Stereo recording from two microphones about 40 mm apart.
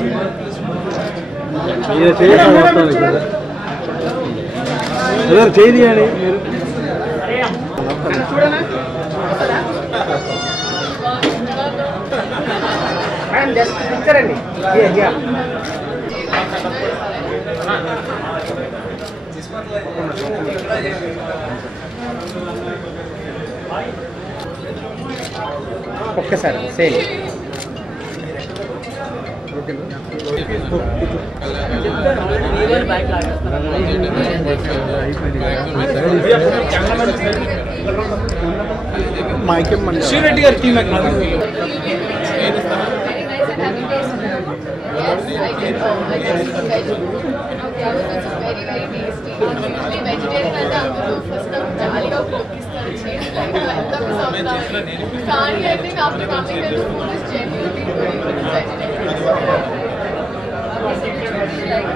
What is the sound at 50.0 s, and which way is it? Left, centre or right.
Chatter, centre.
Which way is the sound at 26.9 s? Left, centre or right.
Centre.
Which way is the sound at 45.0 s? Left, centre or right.
Centre.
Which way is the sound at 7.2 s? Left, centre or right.
Centre.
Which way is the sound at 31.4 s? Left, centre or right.
Centre.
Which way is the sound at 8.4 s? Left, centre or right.
Right.